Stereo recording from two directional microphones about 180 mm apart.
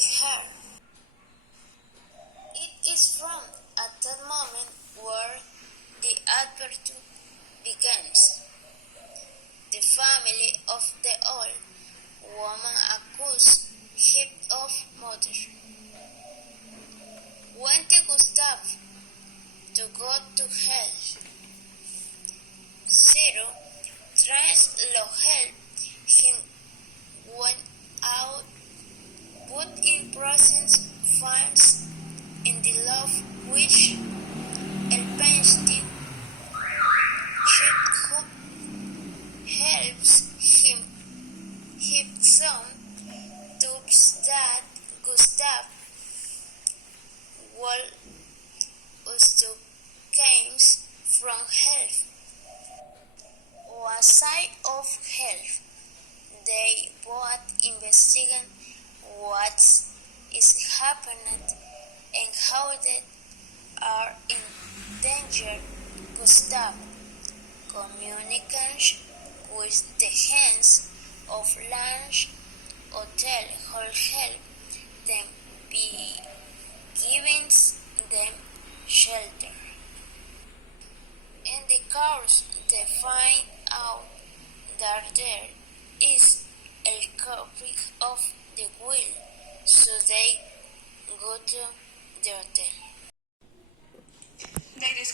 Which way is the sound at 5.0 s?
35° right (ahead or behind).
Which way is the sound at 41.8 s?
40° right (ahead or behind).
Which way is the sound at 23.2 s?
35° right (ahead or behind).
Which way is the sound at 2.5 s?
30° right (ahead or behind).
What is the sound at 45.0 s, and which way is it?
Tambourine, 40° right (ahead or behind).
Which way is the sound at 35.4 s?
40° right (ahead or behind).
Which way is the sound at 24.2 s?
45° right (ahead or behind).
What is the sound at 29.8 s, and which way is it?
Music, 45° right (ahead or behind).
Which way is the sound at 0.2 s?
25° right (ahead or behind).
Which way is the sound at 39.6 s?
40° right (ahead or behind).